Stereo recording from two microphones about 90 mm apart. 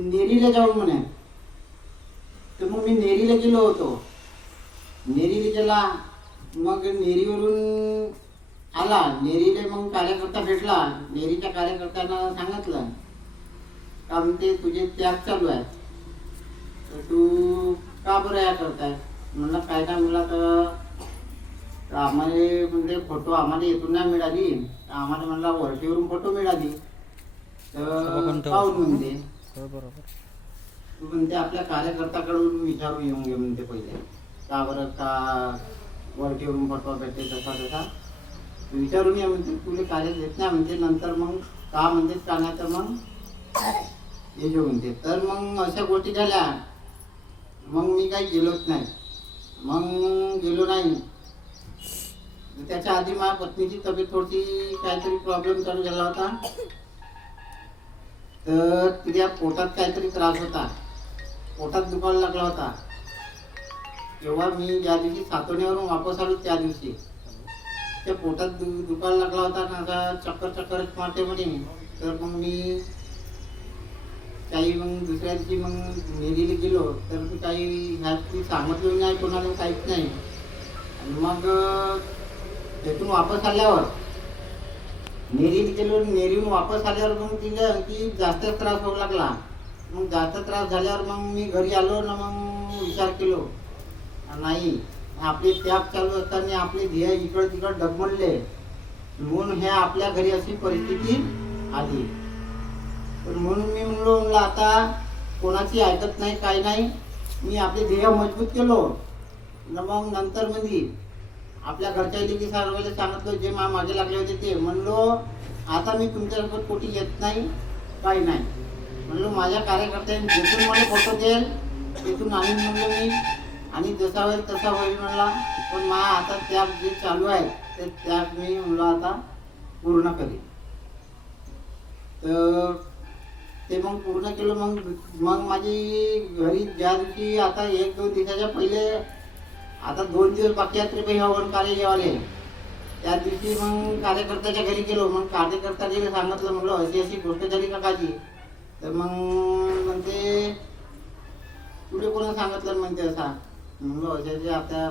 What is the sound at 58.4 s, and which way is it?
Speech, 5° right (ahead or behind).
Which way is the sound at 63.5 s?
5° left (ahead or behind).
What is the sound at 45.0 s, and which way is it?
Speech, 5° right (ahead or behind).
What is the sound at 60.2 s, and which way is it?
Speech, centre (ahead or behind).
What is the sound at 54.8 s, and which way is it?
Speech, 5° right (ahead or behind).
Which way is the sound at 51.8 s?
30° right (ahead or behind).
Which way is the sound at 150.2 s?
10° right (ahead or behind).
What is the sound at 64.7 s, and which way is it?
Speech, centre (ahead or behind).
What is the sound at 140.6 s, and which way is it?
A man's voice, 5° right (ahead or behind).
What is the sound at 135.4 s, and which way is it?
A man's voice, 5° right (ahead or behind).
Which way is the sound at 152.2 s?
5° right (ahead or behind).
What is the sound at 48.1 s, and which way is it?
Speech, 5° right (ahead or behind).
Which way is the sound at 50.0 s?
5° right (ahead or behind).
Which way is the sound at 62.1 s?
5° right (ahead or behind).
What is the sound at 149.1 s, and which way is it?
Mantra, 10° right (ahead or behind).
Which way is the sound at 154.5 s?
5° right (ahead or behind).